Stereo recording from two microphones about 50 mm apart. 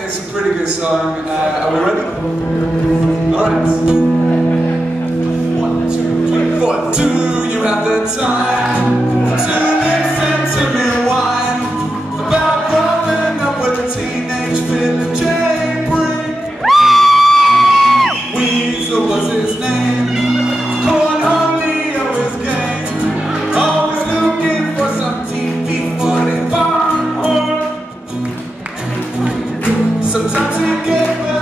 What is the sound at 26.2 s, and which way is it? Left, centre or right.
Music, centre.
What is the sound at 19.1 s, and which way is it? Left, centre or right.
Music, centre.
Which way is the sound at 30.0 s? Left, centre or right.
Right.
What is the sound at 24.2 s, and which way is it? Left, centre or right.
Music, centre.